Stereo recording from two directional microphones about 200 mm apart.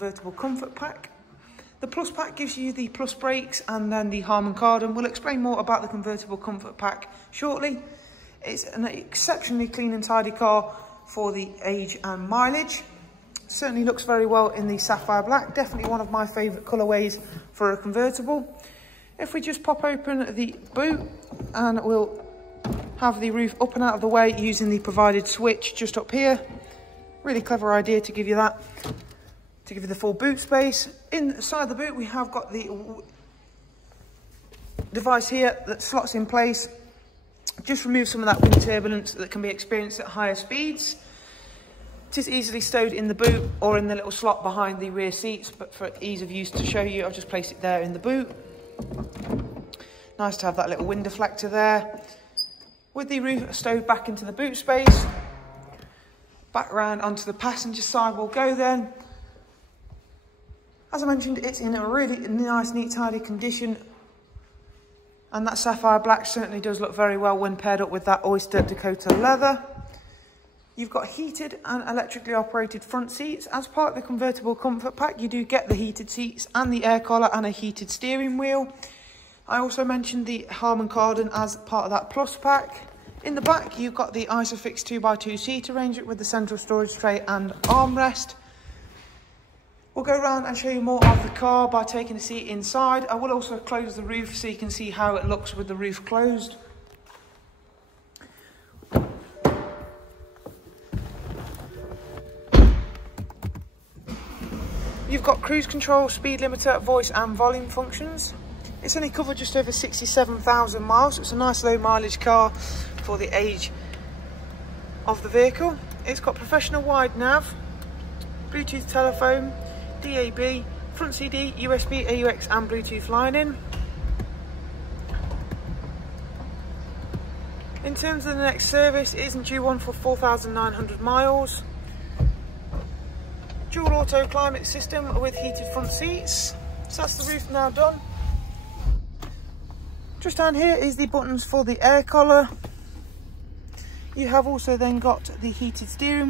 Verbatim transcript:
Convertible comfort pack. The Plus pack gives you the Plus brakes and then the Harman Kardon. We'll explain more about the convertible comfort pack shortly. It's an exceptionally clean and tidy car for the age and mileage. Certainly looks very well in the sapphire black. Definitely one of my favourite colourways for a convertible. If we just pop open the boot and we'll have the roof up and out of the way using the provided switch just up here. Really clever idea to give you that. To give you the full boot space. Inside the boot we have got the device here that slots in place. Just remove some of that wind turbulence that can be experienced at higher speeds. It is easily stowed in the boot or in the little slot behind the rear seats, but for ease of use to show you, I've just placed it there in the boot. Nice to have that little wind deflector there. With the roof stowed back into the boot space, back round onto the passenger side we'll go then. As I mentioned, it's in a really nice, neat, tidy condition. And that sapphire black certainly does look very well when paired up with that Oyster Dakota leather. You've got heated and electrically operated front seats. As part of the convertible comfort pack, you do get the heated seats and the air collar and a heated steering wheel. I also mentioned the Harman Kardon as part of that Plus pack. In the back, you've got the Isofix two by two seat arrangement with the central storage tray and armrest. We'll go around and show you more of the car by taking a seat inside. I will also close the roof so you can see how it looks with the roof closed. You've got cruise control, speed limiter, voice and volume functions. It's only covered just over sixty-seven thousand miles, so it's a nice low mileage car for the age of the vehicle. It's got professional wide nav, Bluetooth telephone, D A B, front C D, U S B, A U X and Bluetooth line in. In terms of the next service, it isn't due one for four thousand nine hundred miles. Dual auto climate system with heated front seats. So that's the roof now done. Just down here is the buttons for the air collar. You have also then got the heated steering wheel.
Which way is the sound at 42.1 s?
10° left (ahead or behind).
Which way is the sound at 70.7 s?
15° left (ahead or behind).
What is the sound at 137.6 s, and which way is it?
Speech, 20° right (ahead or behind).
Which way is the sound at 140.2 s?
10° right (ahead or behind).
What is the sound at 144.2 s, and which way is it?
Speech, 15° right (ahead or behind).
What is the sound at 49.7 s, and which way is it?
Speech, 5° left (ahead or behind).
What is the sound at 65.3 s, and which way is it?
A woman's voice, centre (ahead or behind).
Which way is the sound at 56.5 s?
5° left (ahead or behind).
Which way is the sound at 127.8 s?
10° right (ahead or behind).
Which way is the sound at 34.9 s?
10° left (ahead or behind).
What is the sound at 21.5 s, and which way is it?
A woman's voice, 10° left (ahead or behind).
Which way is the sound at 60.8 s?
15° left (ahead or behind).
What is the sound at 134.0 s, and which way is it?
Speech, 5° right (ahead or behind).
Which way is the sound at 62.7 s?
15° left (ahead or behind).